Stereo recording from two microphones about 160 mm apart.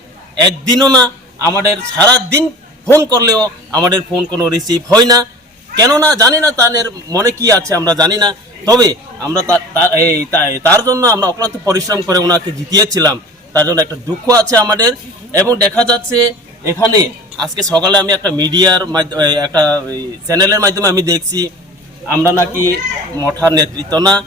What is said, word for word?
একদিনও না, আমাদের সারা দিন ফোন করলেও আমাদের ফোন কোনো রিসিভ হয় না। কেননা জানি না তাদের মনে কি আছে, আমরা জানি না। তবে আমরা এই তার জন্য আমরা অক্লান্ত পরিশ্রম করে ওনাকে জিতিয়েছিলাম, তার জন্য একটা দুঃখ আছে আমাদের। এবং দেখা যাচ্ছে এখানে আজকে সকালে আমি একটা মিডিয়ার মাধ্যমে, একটা চ্যানেলের মাধ্যমে আমি দেখছি আমরা নাকি মঠার নেতৃত্ব না,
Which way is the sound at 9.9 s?
20° right (ahead or behind).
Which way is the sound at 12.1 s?
25° right (ahead or behind).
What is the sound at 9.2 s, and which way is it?
A man's voice, 10° left (ahead or behind).